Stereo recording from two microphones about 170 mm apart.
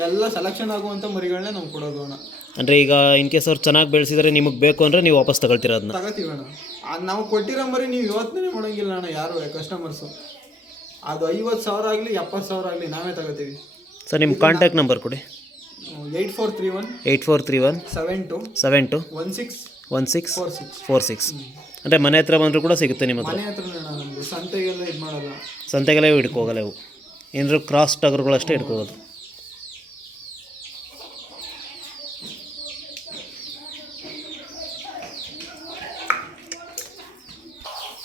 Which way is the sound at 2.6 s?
45° left (ahead or behind).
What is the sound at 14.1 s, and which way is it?
Speech, 10° left (ahead or behind).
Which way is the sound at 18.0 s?
5° right (ahead or behind).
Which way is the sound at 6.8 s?
5° right (ahead or behind).